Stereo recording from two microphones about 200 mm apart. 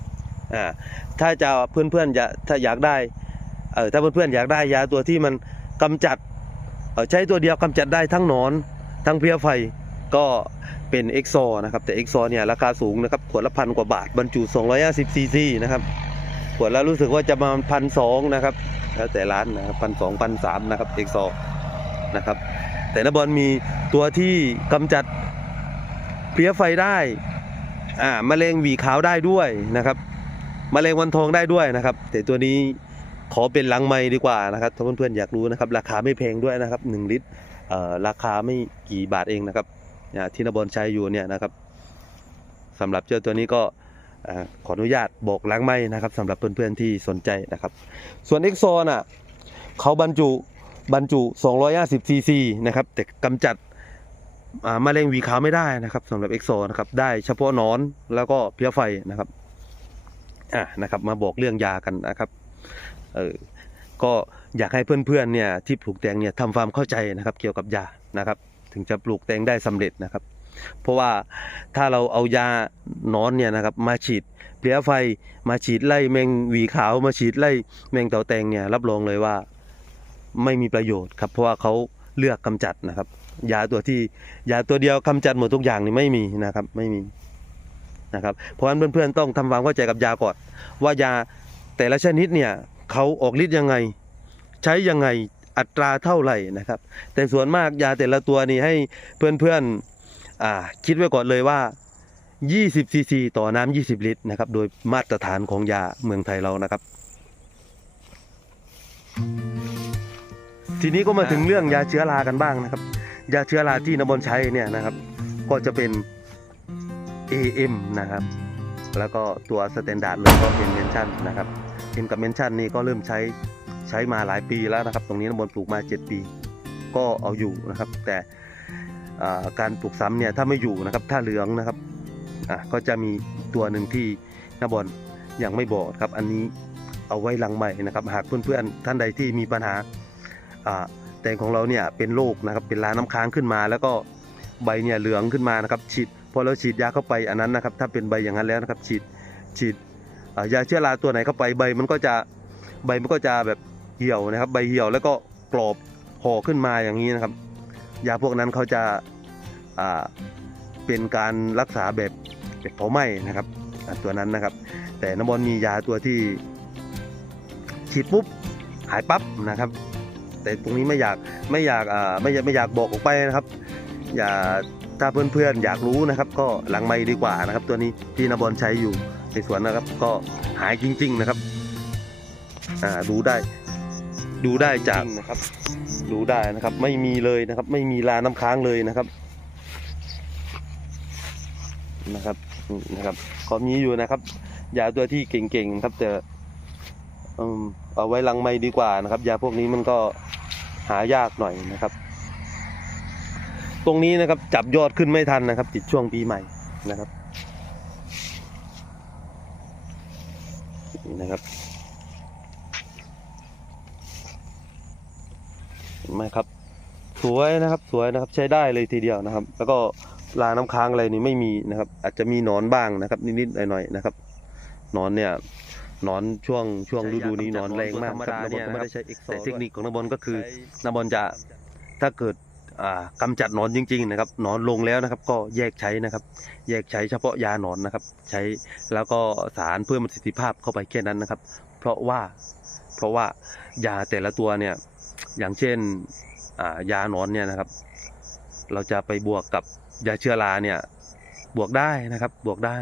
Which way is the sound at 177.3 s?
Centre (ahead or behind).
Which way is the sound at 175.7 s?
Centre (ahead or behind).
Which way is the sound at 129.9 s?
15° right (ahead or behind).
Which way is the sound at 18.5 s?
35° left (ahead or behind).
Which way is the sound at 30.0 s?
60° right (ahead or behind).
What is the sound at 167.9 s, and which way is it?
Speech, 15° right (ahead or behind).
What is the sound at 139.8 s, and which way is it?
Music, 15° right (ahead or behind).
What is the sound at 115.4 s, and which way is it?
Speech, 15° right (ahead or behind).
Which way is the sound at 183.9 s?
5° right (ahead or behind).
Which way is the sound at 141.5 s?
15° right (ahead or behind).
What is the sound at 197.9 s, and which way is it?
Speech, 10° right (ahead or behind).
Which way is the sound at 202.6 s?
50° right (ahead or behind).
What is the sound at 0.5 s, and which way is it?
Speech, 5° right (ahead or behind).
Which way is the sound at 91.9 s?
5° right (ahead or behind).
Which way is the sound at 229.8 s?
5° right (ahead or behind).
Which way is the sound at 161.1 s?
15° right (ahead or behind).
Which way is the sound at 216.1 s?
5° right (ahead or behind).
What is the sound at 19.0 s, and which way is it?
Speech, 5° right (ahead or behind).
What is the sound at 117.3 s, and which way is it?
Speech, 15° right (ahead or behind).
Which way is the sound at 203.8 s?
5° right (ahead or behind).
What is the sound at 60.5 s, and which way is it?
Speech, 5° right (ahead or behind).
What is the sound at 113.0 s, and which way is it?
Speech, 10° right (ahead or behind).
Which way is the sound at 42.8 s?
5° right (ahead or behind).